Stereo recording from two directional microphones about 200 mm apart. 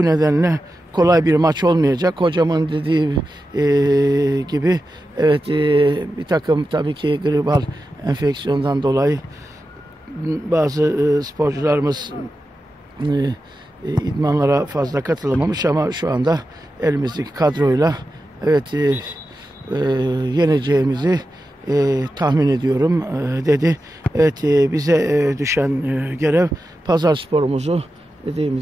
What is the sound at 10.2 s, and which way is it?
A man's voice, 15° right (ahead or behind).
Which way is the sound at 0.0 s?
20° right (ahead or behind).